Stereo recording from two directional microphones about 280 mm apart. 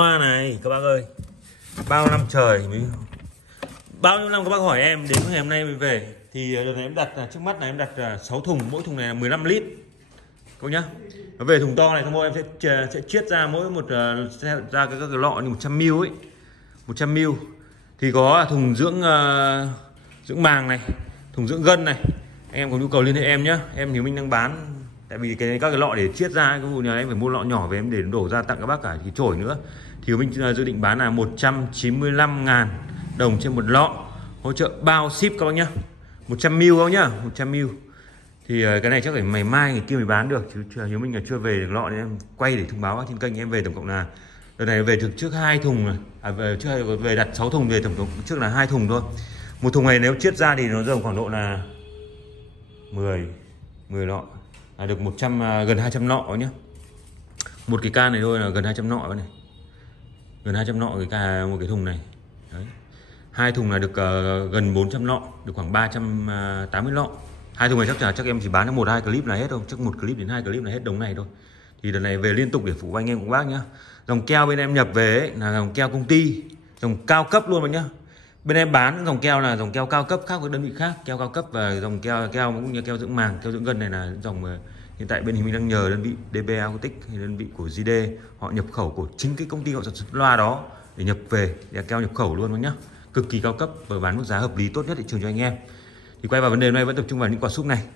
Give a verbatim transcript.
Hoa này các bác ơi, bao năm trời mới bao nhiêu năm các bác hỏi em, đến ngày hôm nay mới về thì đợt này em đặt trước mắt này em đặt sáu thùng, mỗi thùng này là mười lăm lít các nhá. Nó về thùng to này xong rồi em sẽ sẽ chiết ra mỗi một ra cái các cái lọ như một trăm mi li lít ấy, một trăm mi li lít thì có thùng dưỡng uh, dưỡng màng này, thùng dưỡng gân này. Anh em có nhu cầu liên hệ em nhá. Em thì mình đang bán, tại vì cái các cái lọ để chiết ra, cái vụ này em phải mua lọ nhỏ về em để đổ ra tặng các bác cả cái chổi nữa. Thì mình dự định bán là một trăm chín mươi lăm ngàn đồng trên một lọ, hỗ trợ bao ship các bác nhá. một trăm mi li lít không nhá, một trăm mi li lít. Thì cái này chắc phải ngày mai ngày kia mới bán được, chứ nếu mình là chưa về được lọ nên em quay để thông báo trên kênh. Em về tổng cộng là đợt này về thực trước hai thùng này, à, về trước về đặt sáu thùng, về tổng cộng trước là hai thùng thôi. Một thùng này nếu chiết ra thì nó rộng khoảng độ là mười mười lọ, à, được một trăm gần hai trăm lọ nhá. Một cái can này thôi là gần hai trăm lọ này, gần hai trăm lọ cái ca một cái thùng này. Đấy. Hai thùng là được uh, gần bốn trăm lọ, được khoảng ba trăm tám mươi lọ. Hai thùng này chắc là chắc em chỉ bán được một hai clip là hết thôi, chắc một clip đến hai clip là hết đống này thôi. Thì đợt này về liên tục để phụ anh em cùng bác nhá. Dòng keo bên em nhập về ấy, là dòng keo công ty, dòng cao cấp luôn bạn nhá. Bên em bán dòng keo là dòng keo cao cấp khác với đơn vị khác, keo cao cấp, và dòng keo keo cũng như keo dưỡng màng, keo dưỡng gân này là dòng hiện tại bên mình đang nhờ đơn vị đê bê Acoustic hay đơn vị của giê đê họ nhập khẩu của chính cái công ty họ sản xuất loa đó để nhập về, để keo nhập khẩu luôn bạn nhá. Cực kỳ cao cấp và bán mức giá hợp lý tốt nhất thị trường cho anh em. Thì quay vào vấn đề này vẫn tập trung vào những quả súp này.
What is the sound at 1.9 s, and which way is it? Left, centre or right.
Speech, centre.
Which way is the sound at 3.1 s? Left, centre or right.
Centre.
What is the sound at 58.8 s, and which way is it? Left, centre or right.
A man's voice, centre.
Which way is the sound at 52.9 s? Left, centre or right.
Centre.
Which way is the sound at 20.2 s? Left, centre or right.
Centre.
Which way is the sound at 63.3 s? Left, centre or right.
Centre.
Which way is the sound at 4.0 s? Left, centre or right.
Left.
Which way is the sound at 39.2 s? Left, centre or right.
Centre.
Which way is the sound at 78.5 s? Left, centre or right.
Centre.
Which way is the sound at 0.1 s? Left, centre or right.
Left.